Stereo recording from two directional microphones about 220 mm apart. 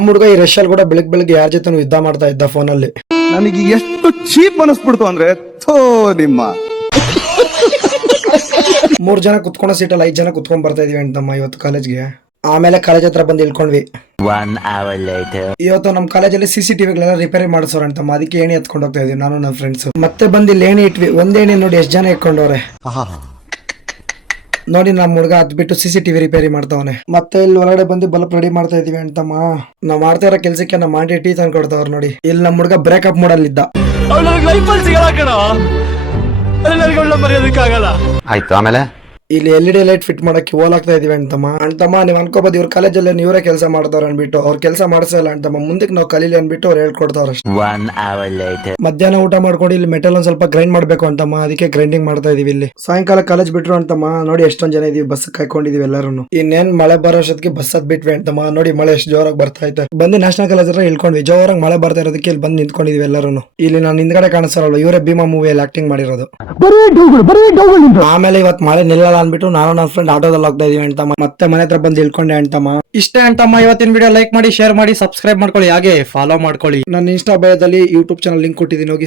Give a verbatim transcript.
ಹುಡುಗ ಈ ರಷ್ಯಾಲ್ ಕೂಡ ಬೆಳಗ್ ಬೆಳಗ್ಗೆ ಯಾರ ಜೊತೆ ಯುದ್ಧ ಮಾಡ್ತಾ ಇದ್ದ ಫೋನಲ್ಲಿ. ನನಗೆ ಎಷ್ಟು ಚೀಪ್ ಅನಿಸ್ಬಿಡ್ತು ಅಂದ್ರೆ ಥೋ ನಿಮ್ಮ ಮೂರ್ ಜನ ಕುತ್ಕೊಂಡ ಸೀಟಲ್ಲಿ ಐದ್ ಜನ ಕುತ್ಕೊಂಡ್ ಬರ್ತಾ ಇದೀವಿ ಅಂತಮ್ಮ ಇವತ್ತು ಕಾಲೇಜ್ಗೆ. ಆಮೇಲೆ ಕಾಲೇಜ್ ಹತ್ರ ಬಂದು ಇಳ್ಕೊಂಡ್ವಿ. ಇವತ್ತು ನಮ್ ಕಾಲೇಜಲ್ಲಿ ಸಿಸಿಟಿವಿಗಳೆಲ್ಲ ರಿಪೇರಿ ಮಾಡಿಸೋರ ಅಂತಮ್ಮ, ಅದಕ್ಕೆ ಏಣಿ ಎತ್ಕೊಂಡು ಹೋಗ್ತಾ ಇದೀವಿ ನಾನು ನನ್ನ ಫ್ರೆಂಡ್ಸ್. ಮತ್ತೆ ಬಂದು ಇಲ್ಲಿ ಏಣಿ ಇಟ್ವಿ. ಒಂದೇಣಿ ನೋಡಿ ಎಷ್ಟ್ ಜನ ಇಟ್ಕೊಂಡವ್ರೆ ನೋಡಿ. ನಮ್ ಹುಡುಗ ಅದ್ ಬಿಟ್ಟು ಸಿಸಿಟಿವಿ ರಿಪೇರಿ ಮಾಡ್ತಾವನೆ. ಮತ್ತೆ ಇಲ್ಲಿ ಒಳಗಡೆ ಬಂದು ಬಲ್ಪ್ ರೆಡಿ ಮಾಡ್ತಾ ಇದೀವಿ ಅಂತಮ್ಮ. ನಾವ್ ಮಾಡ್ತಾ ಇರೋ ಕೆಲ್ಸಕ್ಕೆ ನಮ್ಮ ಆಂಟಿ ಟೀ ತಂದು ಕೊಡ್ತಾವ್ರ ನೋಡಿ. ಇಲ್ಲಿ ನಮ್ ಹುಡುಗ ಬ್ರೇಕಪ್ ಮಾಡಲ್ ಇದ್ದ. ಆಯ್ತು ಆಮೇಲೆ ಇಲ್ಲಿ L E D light fit ಮಾಡಕ್ಕೆ ಹೋಲ್ ಆಗ್ತಾ ಇದೀವಿ ಅಂತಮ್ಮ. ಅಂತಮ್ಮ ನೀವ್ ಅನ್ಕೋಬಹುದು ಇವ್ರ ಕಾಲೇಜಲ್ಲಿ ಇವರೇ ಕೆಲಸ ಮಾಡ್ತಾರ ಅನ್ಬಿಟ್ಟು. ಅವ್ರ ಕೆಲಸ ಮಾಡಿಸಲ್ಲ ಅಂತಮ್ಮ, ಮುಂದಕ್ಕೆ ನಾವು ಕಲೀಲಿ ಅನ್ಬಿಟ್ಟು ಅವ್ರು ಹೇಳ್ಕೊಡ್ತಾವ್ರ. ಮಧ್ಯಾಹ್ನ ಊಟ ಮಾಡ್ಕೊಂಡು ಇಲ್ಲಿ ಮೆಟಲ್ ಒಂದ್ ಸ್ವಲ್ಪ ಗ್ರೈಂಡ್ ಮಾಡ್ಬೇಕು ಅಂತಮ್ಮ, ಅದಕ್ಕೆ ಗ್ರೈಂಡಿಂಗ್ ಮಾಡ್ತಾ ಇದೀವಿ. ಇಲ್ಲಿ ಸಾಯಂಕಾಲ ಕಾಲೇಜ್ ಬಿಟ್ರು ಅಂತಮ್ಮ. ನೋಡಿ ಎಷ್ಟೊಂದ್ ಜನ ಇದೀವಿ, ಬಸ್ ಕಾಯ್ಕೊಂಡಿದೀವಿ ಎಲ್ಲರೂ. ಇನ್ನೇನ್ ಮಳೆ ಬರೋಷ್ಟೊತ್ತಿಗೆ ಬಸ್ ಹತ್ ಬಿಟ್ವಿ ಅಂತಮ್ಮ. ನೋಡಿ ಮಳೆ ಎಷ್ಟು ಜೋರಾಗಿ ಬರ್ತಾ ಐತೆ. ಬಂದು ನ್ಯಾಷನಲ್ ಕಾಲೇಜ್ ಹತ್ರ ಇಳ್ಕೊಂಡ್ವಿ. ಜೋರಾಗಿ ಮಳೆ ಬರ್ತಾ ಇರೋದಕ್ಕೆ ಇಲ್ಲಿ ಬಂದು ನಿಂತ್ಕೊಂಡಿದೀವಿ ಎಲ್ಲರೂ. ಇಲ್ಲಿ ನಾನು ಹಿಂದ್ಗಡೆ ಕಾಣಿಸ್ತಾರಲ್ವ ಇವರೇ ಭೀಮಾ ಮೂವಿಯಲ್ಲಿ ಆಕ್ಟಿಂಗ್ ಮಾಡಿರೋದು. ಆಮೇಲೆ ಇವತ್ ಮಳೆ ನಿಲ್ಲಲ್ಲ ಅನ್ಬಿಟ್ಟು ನಾನು ನನ್ನ ಫ್ರೆಂಡ್ ಆಟೋದಲ್ಲಿ ಹೋಗ್ತಾ ಇದೀವಿ ಅಂತಮ್ಮ. ಮತ್ತೆ ಮನೆ ಹತ್ರ ಬಂದು ಇಳ್ಕೊಂಡೆ ಅಂತಮ್ಮ. ಇಷ್ಟೇ ಅಂತಮ್ಮ ಇವತ್ತಿನ ವಿಡಿಯೋ. ಲೈಕ್ ಮಾಡಿ, ಶೇರ್ ಮಾಡಿ, ಸಬ್ಸ್ಕ್ರೈಬ್ ಮಾಡ್ಕೊಳ್ಳಿ, ಹಾಗೆ ಫಾಲೋ ಮಾಡ್ಕೊಳ್ಳಿ. ನನ್ನ ಇನ್ಸ್ಟಾ ಬಯೋದಲ್ಲಿ ಯೂಟ್ಯೂಬ್ ಚಾನಲ್ ಲಿಂಕ್ ಕೊಟ್ಟಿದ್ದೀನಿ, ಹೋಗಿ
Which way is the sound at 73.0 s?
45° right (ahead or behind).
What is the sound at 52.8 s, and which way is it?
Speech, 10° right (ahead or behind).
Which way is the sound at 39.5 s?
40° right (ahead or behind).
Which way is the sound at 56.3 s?
45° right (ahead or behind).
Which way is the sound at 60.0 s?
35° right (ahead or behind).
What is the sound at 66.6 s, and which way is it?
A man's voice, 20° left (ahead or behind).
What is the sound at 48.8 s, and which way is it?
Speech, 40° right (ahead or behind).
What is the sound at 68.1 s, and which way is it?
A man's voice, 35° right (ahead or behind).